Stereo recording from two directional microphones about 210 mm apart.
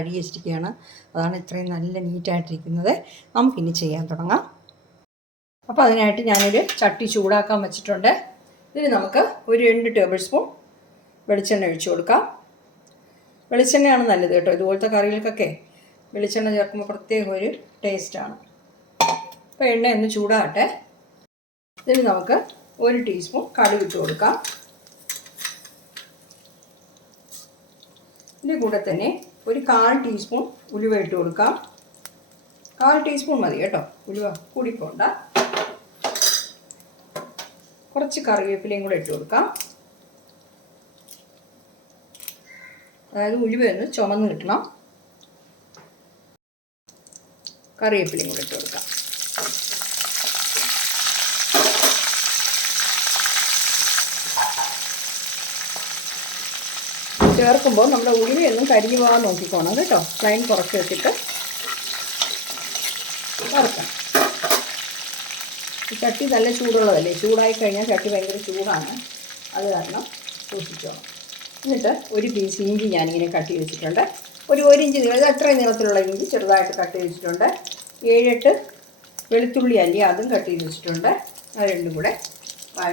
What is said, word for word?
കഴുകി വെച്ചിരിക്കുകയാണ്. അതാണ് ഇത്രയും നല്ല നീറ്റായിട്ടിരിക്കുന്നത്. നമുക്കിനി ചെയ്യാൻ തുടങ്ങാം. അപ്പോൾ അതിനായിട്ട് ഞാനൊരു ചട്ടി ചൂടാക്കാൻ വെച്ചിട്ടുണ്ട്. ഇതിന് നമുക്ക് ഒരു രണ്ട് ടേബിൾ സ്പൂൺ വെളിച്ചെണ്ണ ഒഴിച്ചു കൊടുക്കാം. വെളിച്ചെണ്ണയാണ് നല്ലത് കേട്ടോ. ഇതുപോലത്തെ കറികൾക്കൊക്കെ വെളിച്ചെണ്ണ ചേർക്കുമ്പോൾ പ്രത്യേക ഒരു ടേസ്റ്റാണ്. അപ്പോൾ എണ്ണ ഒന്ന് ചൂടാകട്ടെ. ഇതിന് നമുക്ക് ഒരു ടീസ്പൂൺ കടുക് ഇട്ട് കൊടുക്കാം. ഇതിൻ്റെ കൂടെ തന്നെ ഒരു കാൽ ടീസ്പൂൺ ഉലുവ ഇട്ട് കൊടുക്കാം. കാൽ ടീസ്പൂൺ മതി കേട്ടോ, ഉലുവ കൂടിപ്പോണ്ട. കുറച്ച് കറിവേപ്പിലയും കൂടെ ഇട്ട് കൊടുക്കാം. അതായത് ഉലുവയൊന്ന് ചുമന്ന് കിട്ടണം. കറിവേപ്പിലയും കൂടെ ഇട്ട് കൊടുക്കാം. ചേർക്കുമ്പോൾ നമ്മുടെ ഉള്ളിയൊന്നും കരിഞ്ഞു പോകാൻ നോക്കിക്കോണം കേട്ടോ. ഫ്ലെയിം കുറച്ച് വെച്ചിട്ട് വറുക്കാം. ചട്ടി നല്ല ചൂടുള്ളതല്ലേ, ചൂടായി കഴിഞ്ഞാൽ ചട്ടി ഭയങ്കര ചൂടാണ്, അത് കാരണം സൂക്ഷിച്ചോണം. എന്നിട്ട് ഒരു പീസ് ഇഞ്ചി ഞാനിങ്ങനെ കട്ട് ചെയ്ത് വെച്ചിട്ടുണ്ട്. ഒരു ഒരു ഇഞ്ച് നീളം, ഇത് അത്രയും നീളത്തിലുള്ള ഇഞ്ചി ചെറുതായിട്ട് കട്ട് ചെയ്ത് വെച്ചിട്ടുണ്ട്. ഏഴെട്ട് വെളുത്തുള്ളി അല്ലി അതും കട്ട് ചെയ്ത് വെച്ചിട്ടുണ്ട്. അത് രണ്ടും കൂടെ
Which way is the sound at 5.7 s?
25° left (ahead or behind).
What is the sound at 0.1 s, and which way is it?
A woman's voice, 30° right (ahead or behind).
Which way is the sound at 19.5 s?
25° left (ahead or behind).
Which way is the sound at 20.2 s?
40° left (ahead or behind).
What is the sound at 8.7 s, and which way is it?
Speech, 40° left (ahead or behind).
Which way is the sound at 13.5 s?
40° left (ahead or behind).